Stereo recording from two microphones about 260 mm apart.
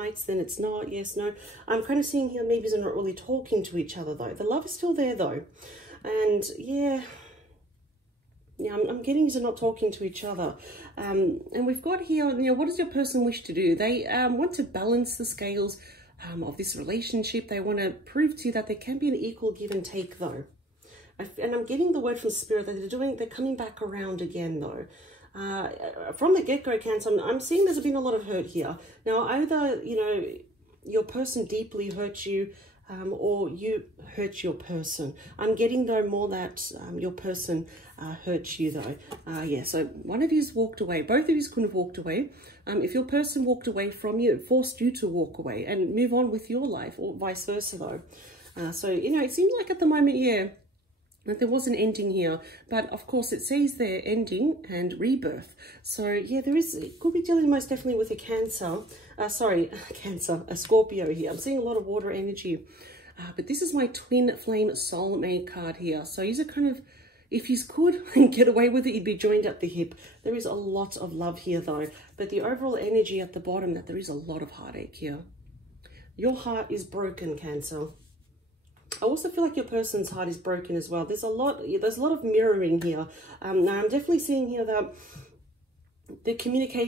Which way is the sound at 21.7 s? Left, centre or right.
Right.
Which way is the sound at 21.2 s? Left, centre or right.
Right.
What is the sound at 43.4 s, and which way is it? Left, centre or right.
Speech, right.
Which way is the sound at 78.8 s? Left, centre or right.
Right.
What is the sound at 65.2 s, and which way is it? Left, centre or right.
A woman's voice, right.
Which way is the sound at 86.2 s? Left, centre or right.
Right.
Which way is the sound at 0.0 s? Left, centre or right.
Right.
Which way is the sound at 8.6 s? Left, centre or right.
Right.